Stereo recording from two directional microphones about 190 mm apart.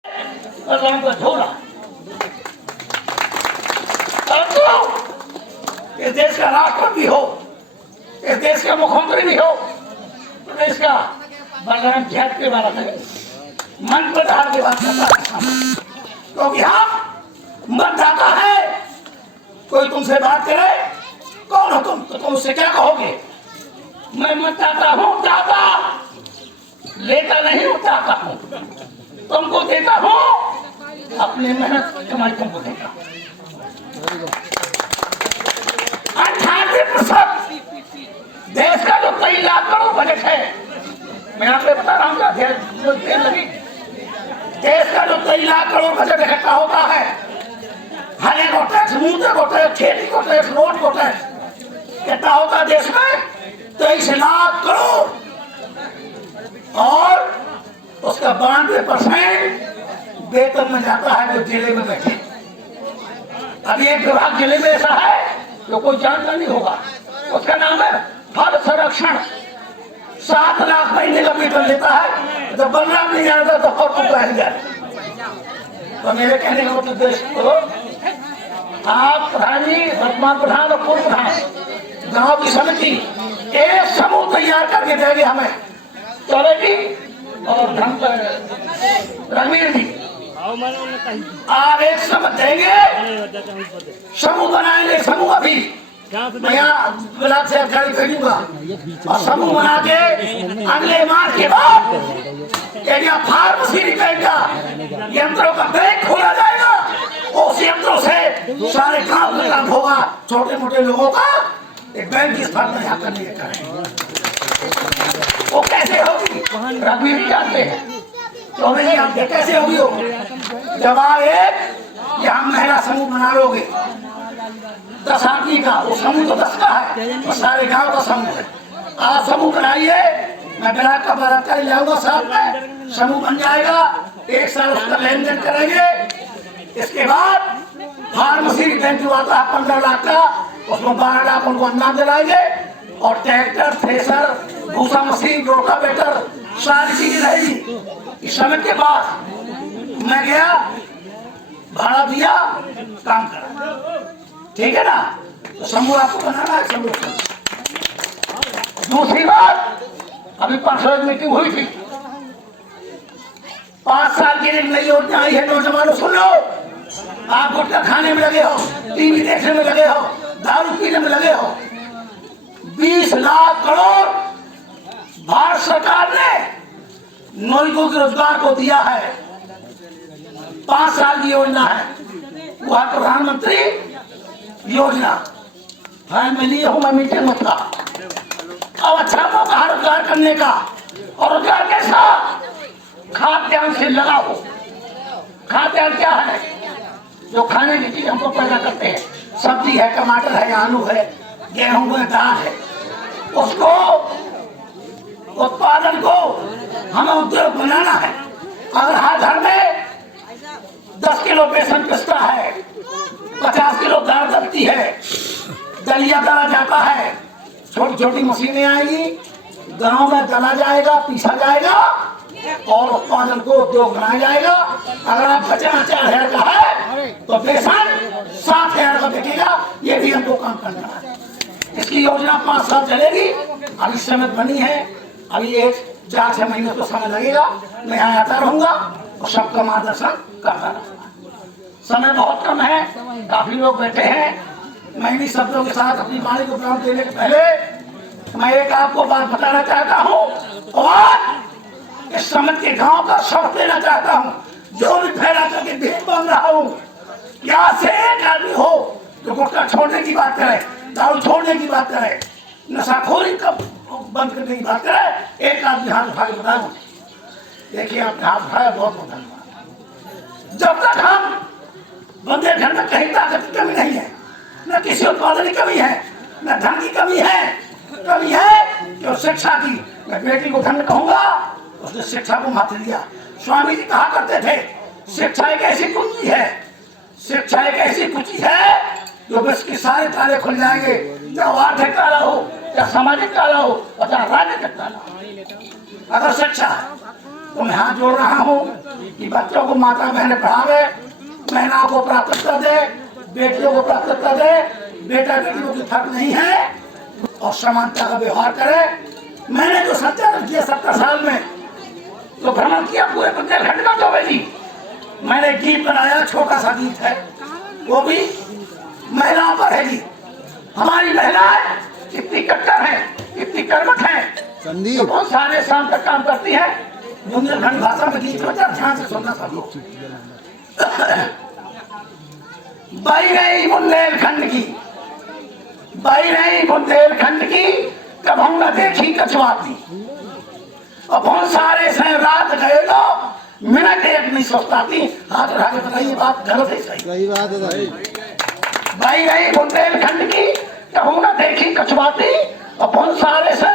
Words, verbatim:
两个छोरा ये देश का राष्ट्रपति हो, ये देश का मुख्यमंत्री भी हो, प्रदेश का बलराम ख्यात के बारे में मन पर धार के बात करता है। तो यहाँ मतदाता है, कोई तुमसे बात करे, कौन हो तुम, तो तुम उससे क्या कहोगे? मैं मतदाता हूँ, दाता लेता नहीं हूँ, दाता हूँ, तुमको देता हूँ, अपनी मेहनत कमाई तुमको देता। अठानवे प्रतिशत देश का जो कई लाख करोड़ बजट है, मैं आपको बता रहा हूँ, देर लगी, देश का जो कई लाख करोड़ बजट इकट्ठा होता है, हर एक को टैक्स, मूर्ते को टैक्स, खेती को टैक्स, रोड को टैक्स इकट्ठा होता है देश में तेईस लाख करोड़, और उसका बानवे परसेंट वेतन में जाता है जो जिले में बैठे। अभी एक विभाग जिले में ऐसा है जो कोई जानता नहीं होगा, उसका नाम है फल संरक्षण, सात लाख महीने का वेतन लेता है। जब बलराम नहीं जानता तो और तुम रह जाए। तो मेरे कहने का मतलब देश को, आप प्रधान जी, वर्तमान प्रधान और पूर्व प्रधान, गांव की समिति एक समूह तैयार करके देंगे हमें, चलेगी। और रघुवीर जी और एक समझ देंगे, समूह बनाएंगे, समूह अभी मैं यहाँ ब्लॉक से गाड़ी भेजूंगा, और समूह बना के अगले माह के बाद यहाँ फार्मेसी रिपेयर का यंत्रों का बैंक खोला जाएगा, उस यंत्रों से सारे काम का काम होगा। छोटे मोटे लोगों का एक बैंक की स्थापना यहाँ करने के करेंगे। वो कैसे होगी रघुवीर जी जानते हैं, चौबे जी जानते कैसे होगी हो? जब आप एक यहाँ महिला समूह बना लोगे दस आदमी का, वो समूह तो दस का है और सारे गांव का समूह है, आप समूह बनाइए, मैं ब्लॉक का बलात्कारी लाऊंगा साथ में, समूह बन जाएगा, एक साल उसका लेन देन करेंगे। इसके बाद फार्मेसी बैंक जो आता है पंद्रह लाख का, उसमें बारह लाख उनको अनुदान दिलाएंगे, और ट्रैक्टर, थ्रेसर, भूसा मशीन, रोटावेटर, सारी चीजें रहेगी। इस समय के बाद मैं गया, भाड़ा दिया, काम करा, ठीक है ना? तो समूह आपको बनाना है, समूह। दूसरी बात, अभी परसों मीटिंग हुई थी, पांच साल की एक नई योजना आई है, नौजवानों सुन लो। आप गुटखा खाने में लगे हो, टीवी देखने में लगे हो, दारू पीने में लगे हो, बीस लाख करोड़ भारत सरकार ने नौजवानों के रोजगार को दिया है। पांच साल की योजना है, वो है प्रधानमंत्री योजना। हाँ मिली हूँ मैं मीटिंग में था। अब अच्छा मौका रोजगार करने का, और रोजगार के साथ खाद्यान्न से लगा हो। खाद्यान्न क्या है? जो खाने की चीज हमको पैदा करते हैं, सब्जी है, टमाटर है, आलू है, गेहूं है, दाल है, उसको उत्पादन को हमें उद्योग बनाना है। अगर हर घर में दस किलो बेसन पिसता है, पचास किलो दाल डलती है, दलिया दला जाता है, छोटी छोटी मशीनें आएगी, गांव में दला जाएगा, पीसा जाएगा और उत्पादन को उद्योग बनाया जाएगा। अगर आप बचाना चार हजार का है तो बेसन सात हजार का बिकेगा। ये भी हमको काम करना है। इसकी योजना पांच साल चलेगी। अभी समय बनी है, अभी एक चार छह महीने तो समय लगेगा। मैं यहाँ आता रहूंगा और सबका मार्गदर्शन करता रहूंगा। समय बहुत कम है, काफी लोग बैठे हैं। मैं इन शब्दों के साथ अपनी वाणी को प्रारंभ देने के पहले मैं एक आपको बात बताना चाहता हूँ और इस समझ के गांव का शब्द लेना चाहता हूँ। जो भी फैला करके भीख मांग रहा हूँ, यहाँ से एक आदमी हो जो गुटखा छोड़ने की बात करे, दारू छोड़ने की बात करे, नशाखोरी का बंद करने की बात करे, एक आदमी हाथ उठा के बताऊँ। देखिए आपने हाथ उठाया, बहुत बहुत धन्यवाद। जब तक हम बंदे घर में कहीं ताकत की कमी नहीं है, न किसी उत्पादन की कमी है, न धन की कमी है, कमी है कि शिक्षा की। मैं बेटी को धन कहूंगा, उसने शिक्षा को महत्व दिया। स्वामी जी कहा करते थे, शिक्षा एक ऐसी कुंजी है, शिक्षा एक ऐसी कुंजी है जो विश्व के सारे ताले खुल जाएंगे। चाहे आर्थिक ताला हो, चाहे सामाजिक ताला हो, और चाहे राजनीतिक ताला हो। अगर शिक्षा तो मैं हाथ जोड़ रहा हूँ कि बच्चों को माता बहने पढ़ावे, महिलाओं को प्राथमिकता दे, बेटियों को प्राथमिकता दे, बेटा बेटियों की फर्क नहीं है और समानता का व्यवहार करे। मैंने जो संचालन किया सत्तर साल में, तो भ्रमण किया पूरे बुंदेलखंड का चौबे जी। मैंने गीत बनाया, छोटा सा गीत है, वो भी महिलाओं पर है। हमारी महिलाएं कितनी कट्टर है, कितनी कर्मठ है, तो बहुत सारे शाम तक काम करती है। बुंदेलखंड भाषा में गीत बचा, ध्यान से सुनना सब लोग। बाई नहीं बुंदेलखंड की, बाई नहीं बुंदेलखंड की, कब हम न देखी कछुआती। और बहुत सारे से रात गए लो, मिनट एक नहीं सोचती। हाथ उठा के बताइए बात गलत है सही? सही बात है भाई। बाई नहीं बुंदेलखंड की, कब हम न देखी कछुआती। और बहुत सारे से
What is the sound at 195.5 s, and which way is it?
A woman's voice, 20° left (ahead or behind).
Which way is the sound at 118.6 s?
20° left (ahead or behind).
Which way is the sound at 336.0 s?
15° left (ahead or behind).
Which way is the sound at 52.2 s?
20° left (ahead or behind).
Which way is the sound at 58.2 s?
20° left (ahead or behind).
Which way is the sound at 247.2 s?
15° left (ahead or behind).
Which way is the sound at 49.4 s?
20° left (ahead or behind).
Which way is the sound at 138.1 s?
20° left (ahead or behind).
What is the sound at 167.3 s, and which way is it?
A man's voice, 20° left (ahead or behind).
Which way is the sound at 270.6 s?
20° left (ahead or behind).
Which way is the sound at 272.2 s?
20° left (ahead or behind).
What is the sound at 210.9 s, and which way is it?
A woman's voice, 20° left (ahead or behind).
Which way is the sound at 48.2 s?
20° left (ahead or behind).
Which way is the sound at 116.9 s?
25° left (ahead or behind).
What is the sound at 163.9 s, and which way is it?
A man's voice, 20° left (ahead or behind).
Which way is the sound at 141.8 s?
20° left (ahead or behind).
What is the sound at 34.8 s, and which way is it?
Clapping, 20° right (ahead or behind).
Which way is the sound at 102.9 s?
20° left (ahead or behind).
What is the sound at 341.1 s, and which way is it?
A man's voice, 20° left (ahead or behind).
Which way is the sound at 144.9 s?
20° left (ahead or behind).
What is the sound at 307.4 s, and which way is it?
A man's voice, 20° left (ahead or behind).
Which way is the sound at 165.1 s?
20° left (ahead or behind).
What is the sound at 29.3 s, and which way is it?
Speech, 25° left (ahead or behind).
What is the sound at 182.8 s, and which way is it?
Speech, 20° left (ahead or behind).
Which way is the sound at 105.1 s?
20° left (ahead or behind).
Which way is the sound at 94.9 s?
20° left (ahead or behind).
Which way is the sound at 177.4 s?
20° left (ahead or behind).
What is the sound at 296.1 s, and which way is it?
A man's voice, 15° left (ahead or behind).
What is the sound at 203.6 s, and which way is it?
A woman's voice, 20° left (ahead or behind).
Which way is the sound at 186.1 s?
15° left (ahead or behind).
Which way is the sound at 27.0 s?
25° left (ahead or behind).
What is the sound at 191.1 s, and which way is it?
A woman's voice, 20° left (ahead or behind).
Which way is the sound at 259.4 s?
15° left (ahead or behind).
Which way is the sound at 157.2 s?
45° right (ahead or behind).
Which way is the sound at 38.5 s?
25° left (ahead or behind).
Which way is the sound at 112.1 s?
20° left (ahead or behind).